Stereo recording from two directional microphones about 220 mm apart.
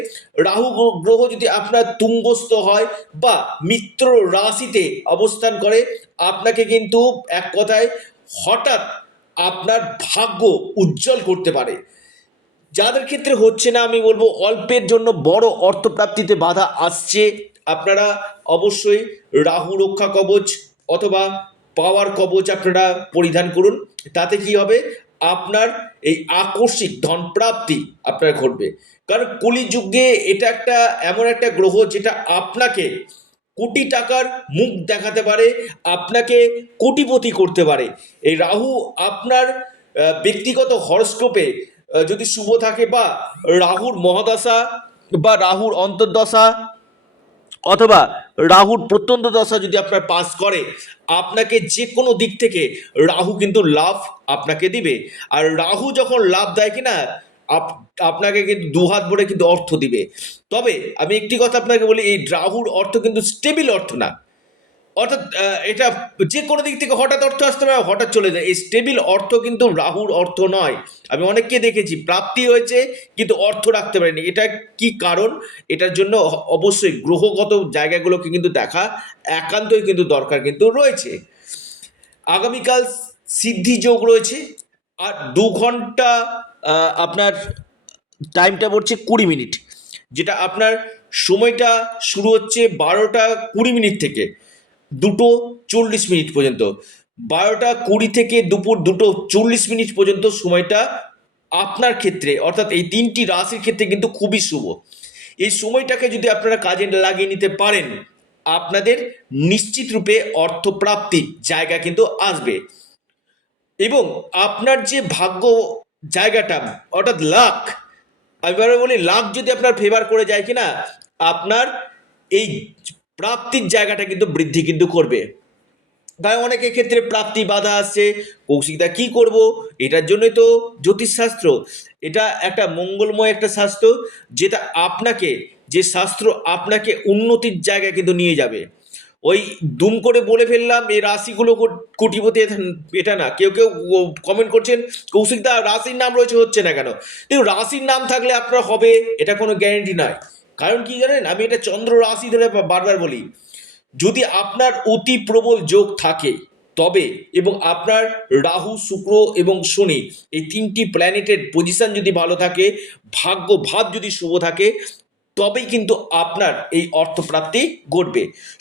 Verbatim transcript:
রাহু গ্রহ যদি আপনার তুঙ্গস্থ হয় বা মিত্র রাশিতে অবস্থান করে, আপনাকে কিন্তু এক কথায় হঠাৎ আপনার ভাগ্য উজ্জ্বল করতে পারে। যাদের ক্ষেত্রে হচ্ছে না, আমি বলবো অল্পের জন্য বড় অর্থপ্রাপ্তিতে বাধা আসছে, আপনারা অবশ্যই রাহু রক্ষা কবচ অথবা পাওয়ার কবচ আপনারা পরিধান করুন। তাতে কি হবে, আপনার এই আকস্মিক ধনপ্রাপ্তি আপনার ঘটবে। কারণ কলিযুগে এটা একটা এমন একটা গ্রহ যেটা আপনাকে কোটি টাকার মুখ দেখাতে পারে, আপনাকে কোটিপতি করতে পারে। এই রাহু আপনার ব্যক্তিগত হরস্কোপে যদি শুভ থাকে বা রাহুর মহাদশা বা রাহুর অন্তর্দশা অথবা রাহুর প্রত্যন্ত দশা যদি আপনার পাস করে, আপনাকে যে কোনো দিক থেকে রাহু কিন্তু লাভ আপনাকে দিবে। আর রাহু যখন লাভ দেয় কিনা, আপনাকে কিন্তু দুহাত ভরে কিন্তু অর্থ দিবে। তবে আমি একটি কথা আপনাকে বলি, এই রাহুর অর্থ কিন্তু স্টেবল অর্থ না, অর্থাৎ এটা যে কোনো দিক থেকে হঠাৎ অর্থ আসতে পারে, হঠাৎ চলে যায়। এই স্টেবল অর্থ কিন্তু রাহুর অর্থ নয়। আমি অনেককে দেখেছি প্রাপ্তি হয়েছে কিন্তু অর্থ রাখতে পারেনি। এটা কি কারণ? এটার জন্য অবশ্যই গ্রহগত জায়গাগুলোকে কিন্তু দেখা একান্তই কিন্তু দরকার কিন্তু রয়েছে। আগামীকাল সিদ্ধি যোগ রয়েছে, আর দু ঘন্টা আপনার টাইমটা পড়ছে কুড়ি মিনিট, যেটা আপনার সময়টা শুরু হচ্ছে বারোটা কুড়ি মিনিট থেকে দুটো চল্লিশ মিনিট পর্যন্ত। বারোটা কুড়ি থেকে দুপুর দুটো চল্লিশ মিনিট পর্যন্ত সময়টা আপনার ক্ষেত্রে অর্থাৎ এই তিনটি রাশির ক্ষেত্রে কিন্তু খুবই শুভ। এই সময়টাকে যদি আপনারা কাজে লাগিয়ে নিতে পারেন, আপনাদের নিশ্চিত রূপে অর্থপ্রাপ্তির জায়গা কিন্তু আসবে এবং আপনার যে ভাগ্য জায়গাটা অর্থাৎ লাক, আমি বলি লাক যদি আপনার ফেভার করে যায় কিনা, আপনার এই প্রাপ্তির জায়গাটা কিন্তু বৃদ্ধি কিন্তু করবে। তাই অনেকের ক্ষেত্রে প্রাপ্তি বাধা আসছে, কৌশিকদা কি করব? এটার জন্যই তো জ্যোতিষশাস্ত্র, এটা একটা মঙ্গলময় একটা শাস্ত্র, যেটা আপনাকে যে শাস্ত্র আপনাকে উন্নতির জায়গায় কিন্তু নিয়ে যাবে। ওই দুম করে বলে ফেললাম এই রাশিগুলো কোটিপতি, এটা না। কেউ কেউ কমেন্ট করছেন কৌশিকদা রাশির নাম রয়েছে হচ্ছে না কেন? কিন্তু রাশির নাম থাকলে আপনার হবে এটা কোনো গ্যারেন্টি নয়। কারণ কি জানেন, আমি এটা চন্দ্র রাশি ধরে বারবার বলি, যদি আপনার অতি প্রবল যোগ থাকে তবে এবং আপনার রাহু শুক্র এবং শনি এই তিনটি প্ল্যানেটের পজিশন যদি ভালো থাকে, ভাগ্য ভাব যদি শুভ থাকে, তবেই কিন্তু আপনার এই অর্থপ্রাপ্তি ঘটবে।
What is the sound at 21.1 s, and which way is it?
Speech, 35° left (ahead or behind).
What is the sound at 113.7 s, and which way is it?
A man's voice, 35° left (ahead or behind).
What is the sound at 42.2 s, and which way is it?
A man's voice, 35° left (ahead or behind).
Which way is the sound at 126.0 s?
30° left (ahead or behind).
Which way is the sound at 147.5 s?
30° left (ahead or behind).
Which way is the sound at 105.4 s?
35° left (ahead or behind).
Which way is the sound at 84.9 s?
35° left (ahead or behind).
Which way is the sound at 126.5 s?
30° left (ahead or behind).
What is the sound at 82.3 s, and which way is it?
A man's voice, 35° left (ahead or behind).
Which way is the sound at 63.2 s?
35° left (ahead or behind).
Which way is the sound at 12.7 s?
35° left (ahead or behind).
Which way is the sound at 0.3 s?
35° left (ahead or behind).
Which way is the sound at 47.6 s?
10° left (ahead or behind).